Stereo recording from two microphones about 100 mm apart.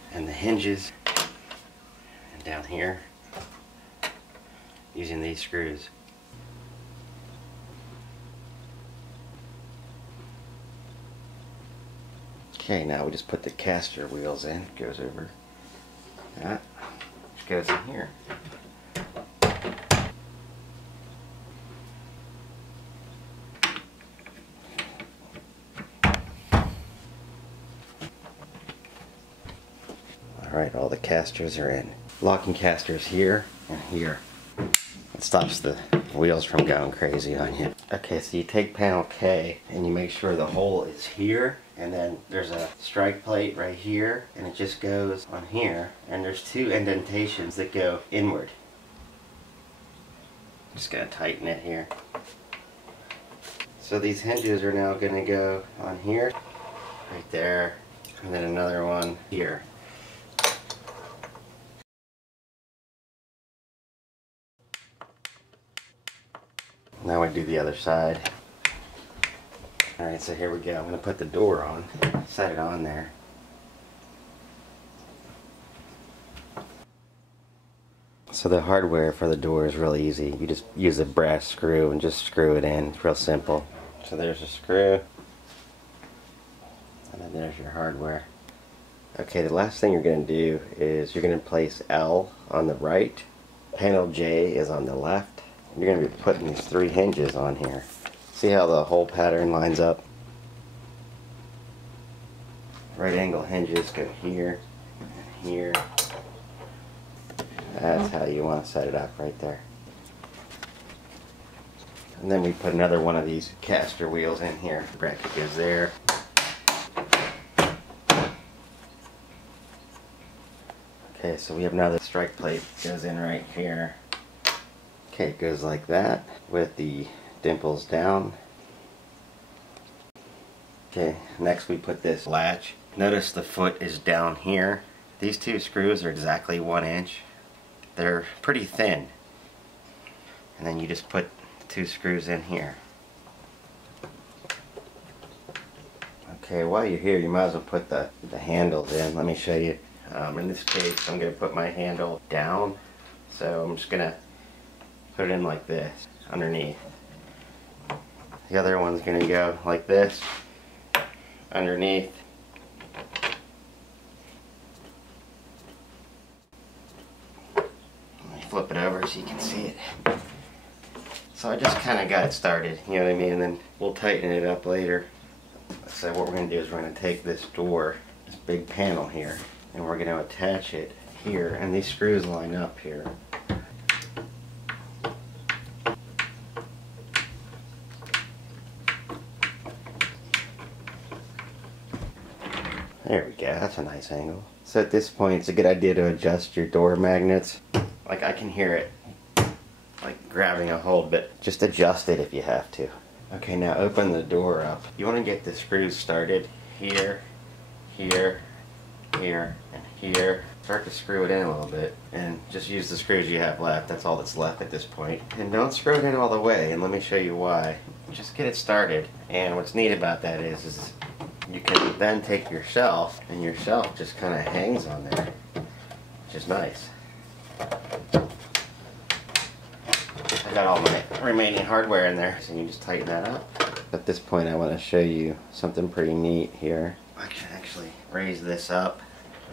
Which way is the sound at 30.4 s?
55° left (ahead or behind).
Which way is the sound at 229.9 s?
Centre (ahead or behind).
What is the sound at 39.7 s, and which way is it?
Speech, 55° right (ahead or behind).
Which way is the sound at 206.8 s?
25° left (ahead or behind).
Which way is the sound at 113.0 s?
45° left (ahead or behind).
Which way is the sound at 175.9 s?
25° left (ahead or behind).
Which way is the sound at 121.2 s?
20° left (ahead or behind).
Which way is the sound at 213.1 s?
40° left (ahead or behind).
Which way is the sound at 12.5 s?
50° left (ahead or behind).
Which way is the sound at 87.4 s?
45° left (ahead or behind).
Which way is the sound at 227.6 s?
Centre (ahead or behind).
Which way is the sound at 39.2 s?
40° right (ahead or behind).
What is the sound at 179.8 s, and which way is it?
Speech, 15° left (ahead or behind).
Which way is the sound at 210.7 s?
35° left (ahead or behind).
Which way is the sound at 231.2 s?
30° left (ahead or behind).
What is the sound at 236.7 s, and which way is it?
Speech, 5° left (ahead or behind).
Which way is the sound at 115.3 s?
30° left (ahead or behind).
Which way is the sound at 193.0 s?
35° left (ahead or behind).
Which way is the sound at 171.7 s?
Centre (ahead or behind).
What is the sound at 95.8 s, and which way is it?
Speech, 35° left (ahead or behind).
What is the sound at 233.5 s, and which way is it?
Speech, 5° left (ahead or behind).